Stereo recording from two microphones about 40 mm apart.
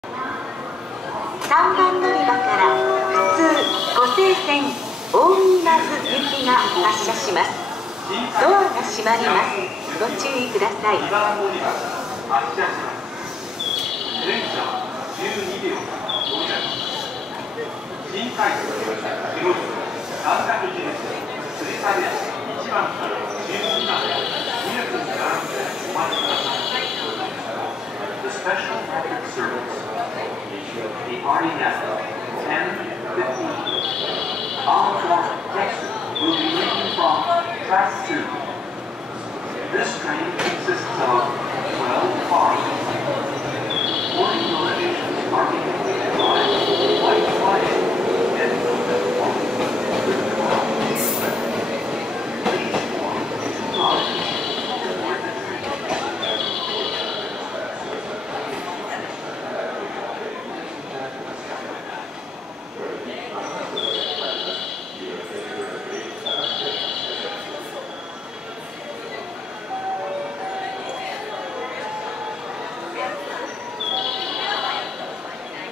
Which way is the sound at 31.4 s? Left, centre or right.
Centre.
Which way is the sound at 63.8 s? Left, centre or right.
Centre.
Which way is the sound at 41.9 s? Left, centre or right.
Right.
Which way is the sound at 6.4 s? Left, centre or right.
Centre.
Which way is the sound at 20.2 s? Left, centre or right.
Centre.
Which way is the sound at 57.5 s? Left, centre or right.
Right.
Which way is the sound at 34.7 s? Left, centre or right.
Centre.